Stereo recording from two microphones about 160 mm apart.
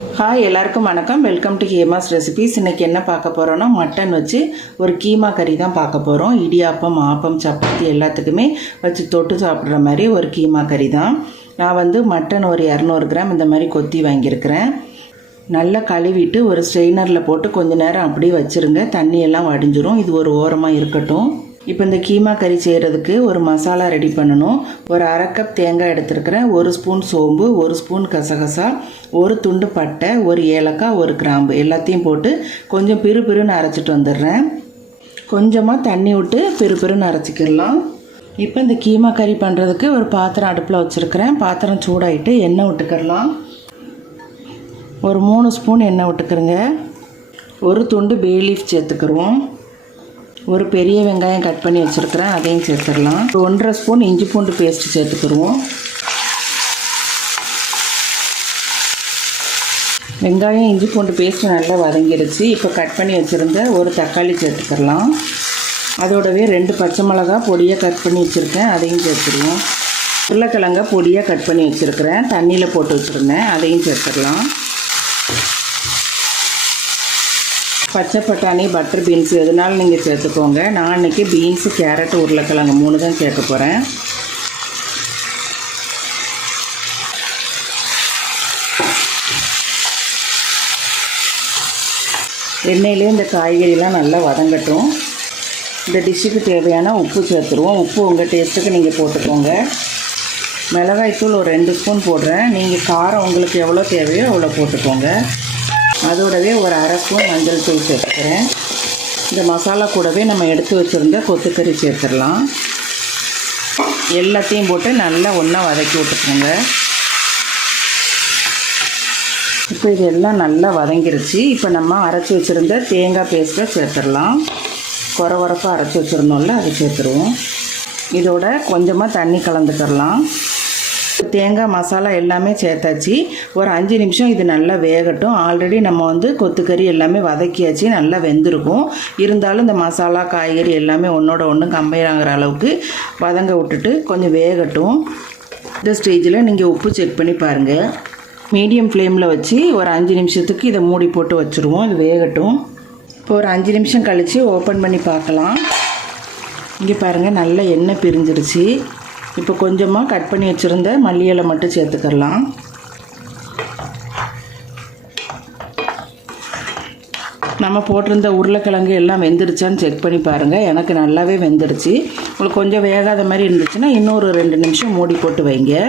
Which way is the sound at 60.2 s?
35° right (ahead or behind).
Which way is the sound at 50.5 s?
40° right (ahead or behind).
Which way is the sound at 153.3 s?
55° right (ahead or behind).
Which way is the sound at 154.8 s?
65° right (ahead or behind).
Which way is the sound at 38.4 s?
45° right (ahead or behind).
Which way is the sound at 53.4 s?
40° right (ahead or behind).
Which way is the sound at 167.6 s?
45° right (ahead or behind).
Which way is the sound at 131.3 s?
50° right (ahead or behind).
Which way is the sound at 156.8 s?
50° right (ahead or behind).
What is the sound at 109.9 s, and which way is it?
Speech, 40° right (ahead or behind).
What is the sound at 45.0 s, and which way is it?
Speech, 40° right (ahead or behind).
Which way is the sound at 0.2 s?
35° right (ahead or behind).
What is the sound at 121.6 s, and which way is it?
Speech, 50° right (ahead or behind).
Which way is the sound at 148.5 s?
40° right (ahead or behind).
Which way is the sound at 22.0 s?
45° right (ahead or behind).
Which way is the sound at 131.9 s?
50° right (ahead or behind).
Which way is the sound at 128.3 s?
60° right (ahead or behind).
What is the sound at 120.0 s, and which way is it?
Speech, 30° right (ahead or behind).